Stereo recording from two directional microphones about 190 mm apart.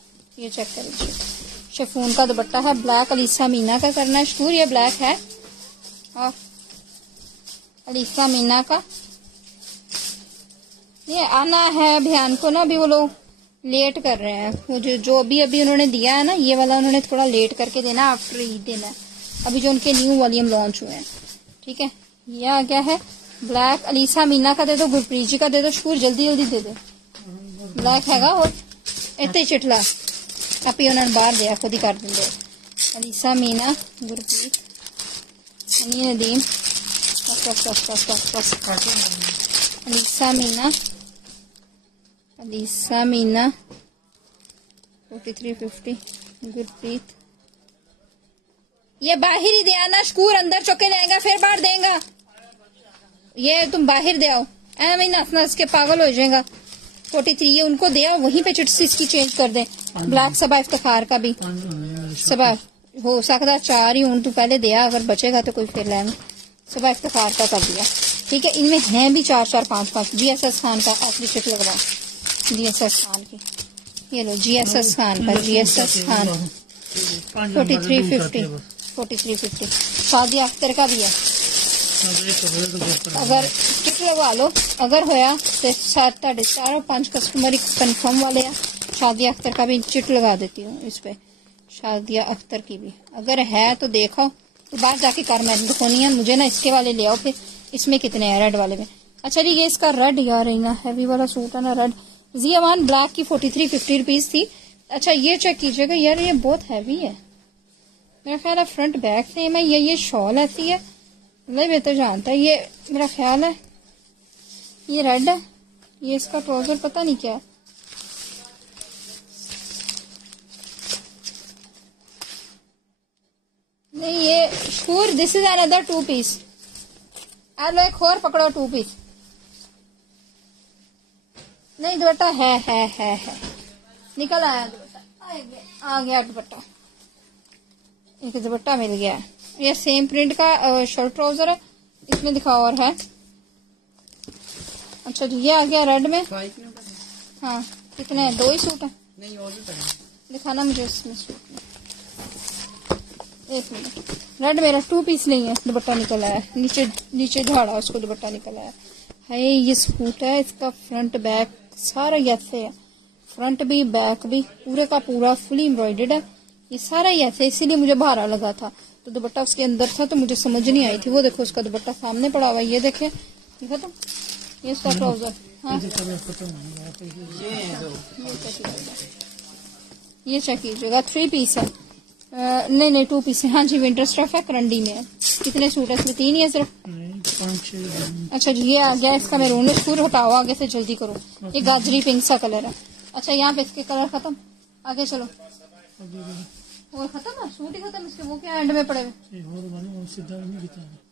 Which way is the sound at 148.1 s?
25° right (ahead or behind).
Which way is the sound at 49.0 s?
35° right (ahead or behind).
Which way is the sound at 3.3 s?
35° right (ahead or behind).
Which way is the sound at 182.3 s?
10° right (ahead or behind).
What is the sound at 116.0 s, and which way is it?
Speech, 25° right (ahead or behind).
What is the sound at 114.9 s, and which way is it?
A woman's voice, 15° right (ahead or behind).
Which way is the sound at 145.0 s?
20° right (ahead or behind).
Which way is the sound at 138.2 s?
15° right (ahead or behind).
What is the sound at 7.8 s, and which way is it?
A woman's voice, 35° right (ahead or behind).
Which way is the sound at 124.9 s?
30° right (ahead or behind).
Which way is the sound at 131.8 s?
15° right (ahead or behind).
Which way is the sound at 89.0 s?
30° right (ahead or behind).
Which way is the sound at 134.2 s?
20° right (ahead or behind).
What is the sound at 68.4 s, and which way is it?
Speech, 15° right (ahead or behind).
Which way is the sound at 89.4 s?
35° right (ahead or behind).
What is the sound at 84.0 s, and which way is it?
Speech, 35° right (ahead or behind).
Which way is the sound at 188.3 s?
25° right (ahead or behind).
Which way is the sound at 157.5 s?
30° right (ahead or behind).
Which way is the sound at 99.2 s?
20° right (ahead or behind).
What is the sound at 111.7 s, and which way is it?
A woman's voice, 35° right (ahead or behind).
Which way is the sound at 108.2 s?
35° right (ahead or behind).